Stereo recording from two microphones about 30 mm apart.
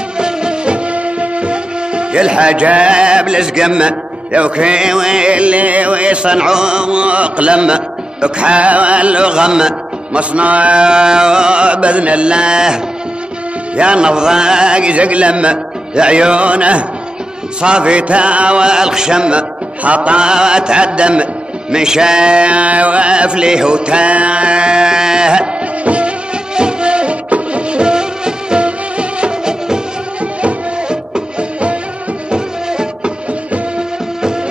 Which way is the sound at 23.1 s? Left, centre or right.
Right.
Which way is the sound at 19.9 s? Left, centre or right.
Right.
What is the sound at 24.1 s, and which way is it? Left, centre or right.
Carnatic music, right.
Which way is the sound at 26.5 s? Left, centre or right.
Right.